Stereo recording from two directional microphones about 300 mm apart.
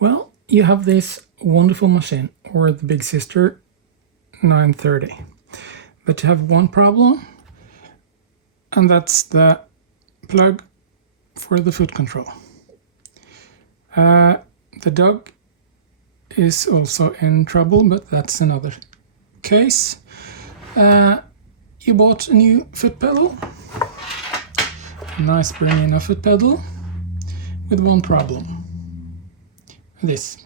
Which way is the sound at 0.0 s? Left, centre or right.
Right.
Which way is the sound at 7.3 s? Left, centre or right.
Left.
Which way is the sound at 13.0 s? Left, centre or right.
Right.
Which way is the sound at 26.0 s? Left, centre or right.
Right.